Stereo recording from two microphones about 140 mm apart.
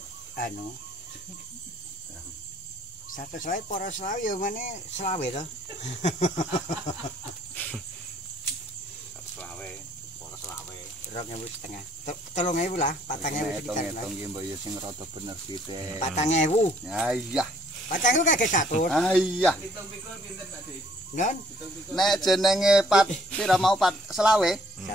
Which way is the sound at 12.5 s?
55° left (ahead or behind).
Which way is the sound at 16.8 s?
5° right (ahead or behind).